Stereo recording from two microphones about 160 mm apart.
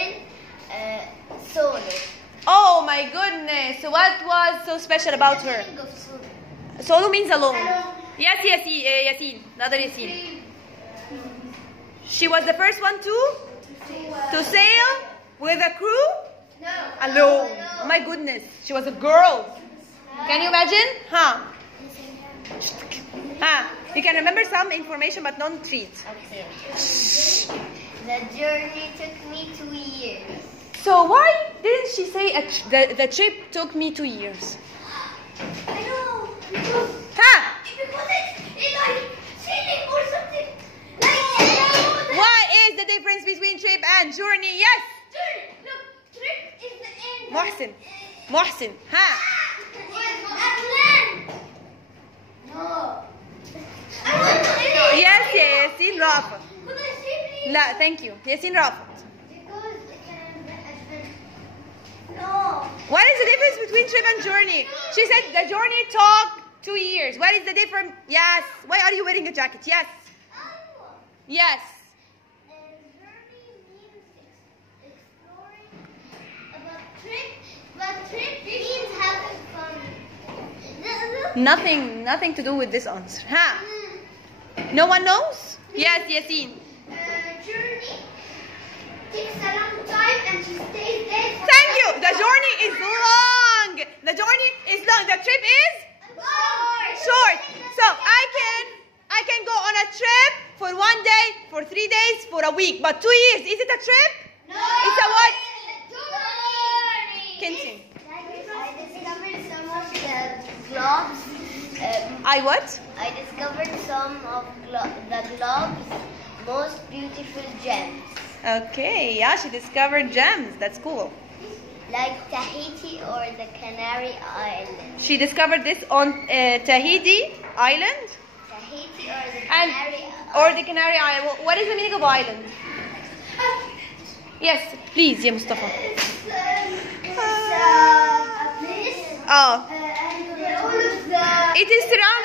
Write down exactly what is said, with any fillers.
uh, solar. Oh my goodness! What was so special about her? Solo means alone. Hello. Yes, yes, uh, Yasin. Another Yasin. She was the first one to to sail with a crew. No. Alone. Oh my goodness. She was a girl. Can you imagine? Huh? Huh? You can remember some information, but not treat. Okay. The journey took me two years. So why didn't she say a tr the the trip took me two years? I know. Because, huh? Because it's, it's like sailing or something. Like, what is the difference between trip and journey? Yes. Journey. Look, trip is the end. Mohsin. Mohsin. Huh? No. Yes, yes, Yasin Rafat. لا, thank you. Yasin Rafat. No. What is the difference between trip and journey? She said the journey took two years. What is the difference? Yes. Why are you wearing a jacket? Yes. Yes. Uh, journey means ex exploring. But trip, but trip means having fun. Nothing, nothing to do with this answer. Huh? Mm. No one knows? Yes, Yasin. Uh, journey takes a long time and she stays there. Thank you. The journey is long. The journey is long. The trip is short. Short. So I can, I can go on a trip for one day, for three days, for a week. But two years, is it a trip? No. It's a what? Journey. Continue. I discovered some of the globes. Um, I what? I discovered some of glo the globe's most beautiful gems. Okay, yeah, she discovered gems. That's cool. Like Tahiti or the Canary Islands. She discovered this on uh, Tahiti Island? Tahiti or the Canary Island. Or the Canary Island. What is the meaning of island? Yes, please, yeah, Mustafa. It's, um, it's uh, a place. Oh. Uh, and all of the it is surrounded.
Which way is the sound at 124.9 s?
10° right (ahead or behind).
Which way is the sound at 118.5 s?
20° right (ahead or behind).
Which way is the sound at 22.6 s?
10° right (ahead or behind).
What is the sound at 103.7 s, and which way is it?
Speech, 15° right (ahead or behind).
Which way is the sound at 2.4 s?
5° right (ahead or behind).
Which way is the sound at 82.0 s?
10° right (ahead or behind).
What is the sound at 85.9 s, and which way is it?
A woman's voice, 5° left (ahead or behind).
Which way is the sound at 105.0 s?
10° right (ahead or behind).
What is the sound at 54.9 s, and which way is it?
A woman's voice, 10° right (ahead or behind).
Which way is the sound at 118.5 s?
15° right (ahead or behind).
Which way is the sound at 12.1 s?
15° left (ahead or behind).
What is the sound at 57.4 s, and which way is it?
A woman's voice, 15° right (ahead or behind).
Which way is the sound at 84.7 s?
25° right (ahead or behind).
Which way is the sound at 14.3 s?
15° left (ahead or behind).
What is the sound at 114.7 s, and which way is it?
Speech, 10° right (ahead or behind).